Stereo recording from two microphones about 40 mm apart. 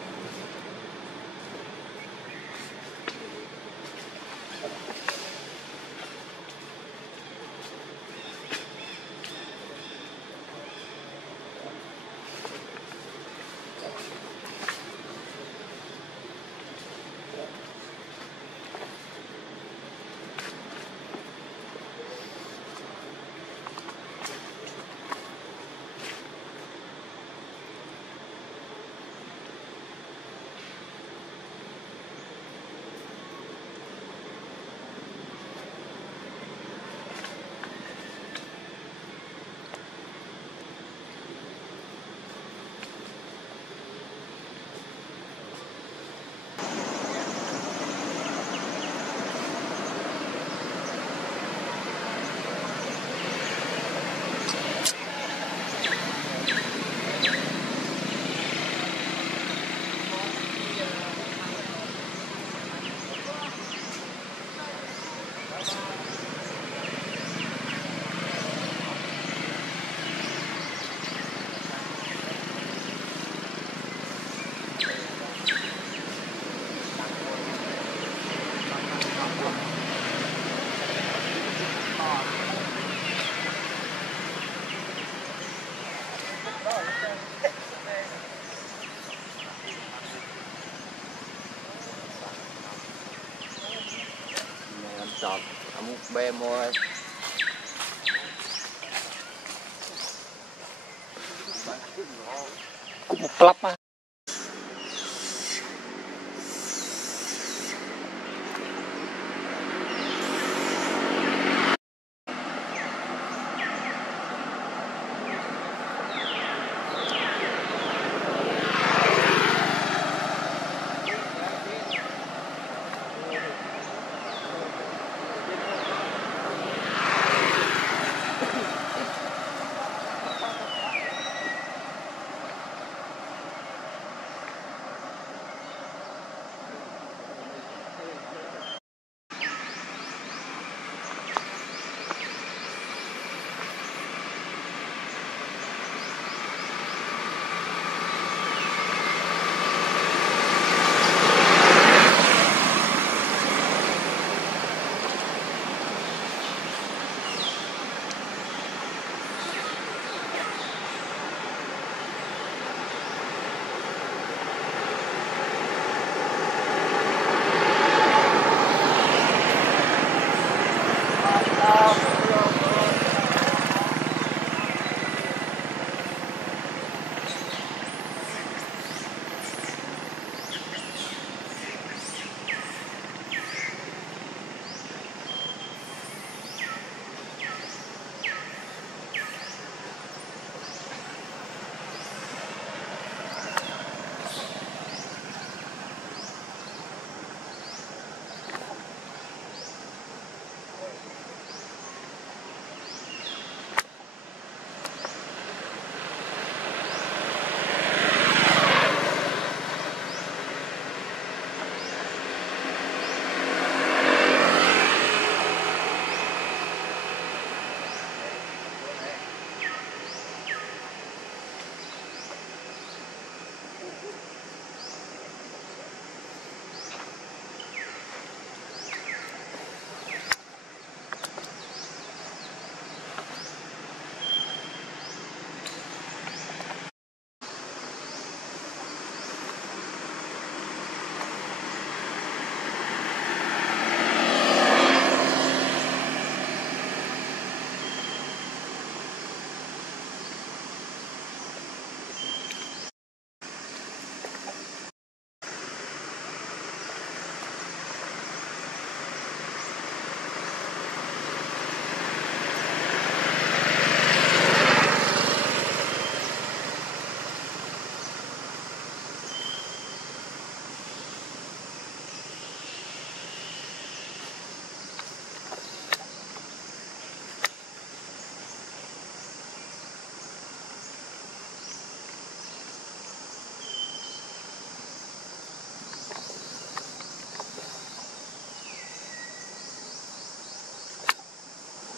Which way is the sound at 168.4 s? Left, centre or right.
Right.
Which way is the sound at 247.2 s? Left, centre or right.
Right.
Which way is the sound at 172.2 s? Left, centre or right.
Right.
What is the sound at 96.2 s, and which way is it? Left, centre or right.
Speech, centre.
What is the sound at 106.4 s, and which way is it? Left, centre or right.
Vehicle, centre.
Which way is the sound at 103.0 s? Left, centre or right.
Centre.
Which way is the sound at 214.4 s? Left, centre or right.
Right.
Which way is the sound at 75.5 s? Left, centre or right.
Centre.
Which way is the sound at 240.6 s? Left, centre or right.
Centre.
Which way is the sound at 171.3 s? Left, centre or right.
Centre.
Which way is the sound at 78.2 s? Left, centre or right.
Centre.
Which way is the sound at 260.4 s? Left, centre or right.
Left.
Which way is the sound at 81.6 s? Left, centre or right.
Centre.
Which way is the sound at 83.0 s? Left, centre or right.
Centre.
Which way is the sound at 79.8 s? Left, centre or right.
Centre.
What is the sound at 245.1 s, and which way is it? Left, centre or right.
Vehicle, right.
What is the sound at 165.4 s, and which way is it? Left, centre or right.
Vehicle, centre.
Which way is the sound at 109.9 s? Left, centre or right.
Centre.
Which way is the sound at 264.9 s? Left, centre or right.
Right.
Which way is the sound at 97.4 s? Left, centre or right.
Centre.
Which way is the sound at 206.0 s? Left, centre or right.
Right.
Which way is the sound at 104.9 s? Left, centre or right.
Centre.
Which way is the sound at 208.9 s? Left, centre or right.
Centre.